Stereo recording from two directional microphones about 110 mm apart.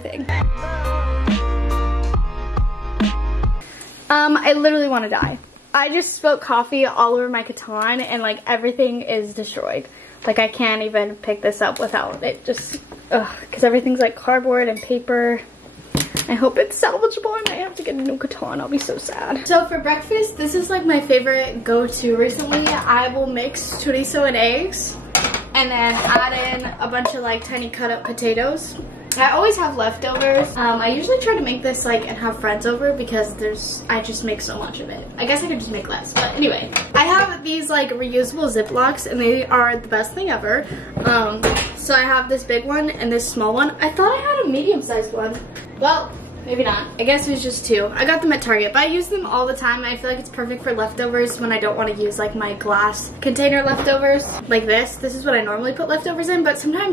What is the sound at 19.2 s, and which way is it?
A woman's voice, 15° left (ahead or behind).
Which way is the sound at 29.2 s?
15° left (ahead or behind).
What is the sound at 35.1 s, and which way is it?
A woman's voice, 15° left (ahead or behind).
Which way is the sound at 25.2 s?
15° left (ahead or behind).